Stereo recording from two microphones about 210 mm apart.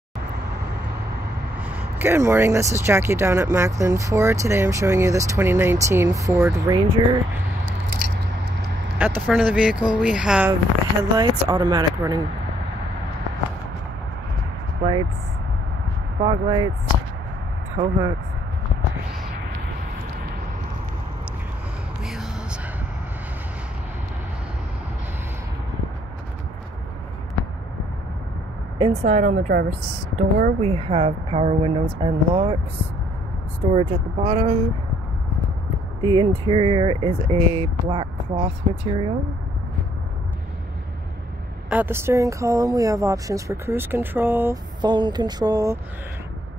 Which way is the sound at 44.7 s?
20° right (ahead or behind).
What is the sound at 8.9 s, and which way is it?
Speech, 10° right (ahead or behind).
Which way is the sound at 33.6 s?
25° right (ahead or behind).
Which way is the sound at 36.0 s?
20° right (ahead or behind).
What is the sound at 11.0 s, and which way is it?
Speech, 20° right (ahead or behind).